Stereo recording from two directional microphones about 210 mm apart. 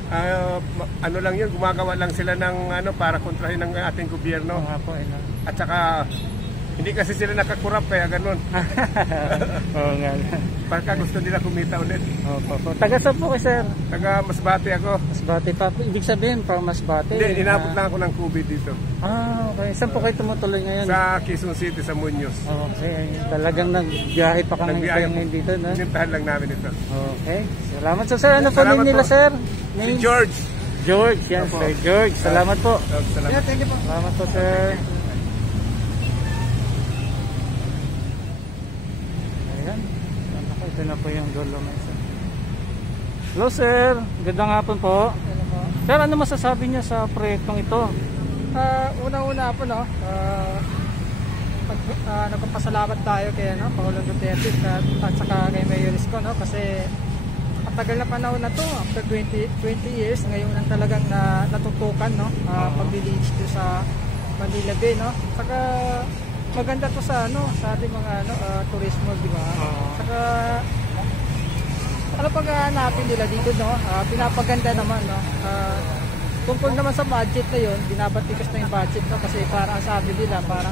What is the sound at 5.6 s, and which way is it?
Speech, 5° right (ahead or behind).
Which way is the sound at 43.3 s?
15° right (ahead or behind).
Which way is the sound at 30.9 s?
10° right (ahead or behind).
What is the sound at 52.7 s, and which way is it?
Speech, centre (ahead or behind).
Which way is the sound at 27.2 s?
15° right (ahead or behind).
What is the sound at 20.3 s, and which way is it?
Speech, 15° right (ahead or behind).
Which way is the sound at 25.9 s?
Centre (ahead or behind).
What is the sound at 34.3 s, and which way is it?
Speech, 15° right (ahead or behind).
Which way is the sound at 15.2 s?
15° right (ahead or behind).